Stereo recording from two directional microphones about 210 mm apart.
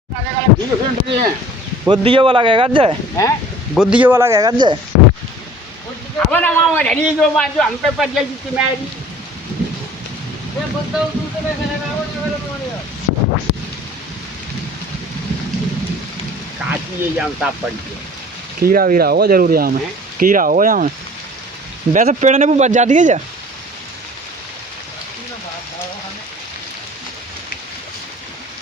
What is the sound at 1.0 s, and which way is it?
Speech, 25° right (ahead or behind).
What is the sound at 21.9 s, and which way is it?
Speech, 35° right (ahead or behind).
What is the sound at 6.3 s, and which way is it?
A man's voice, 10° left (ahead or behind).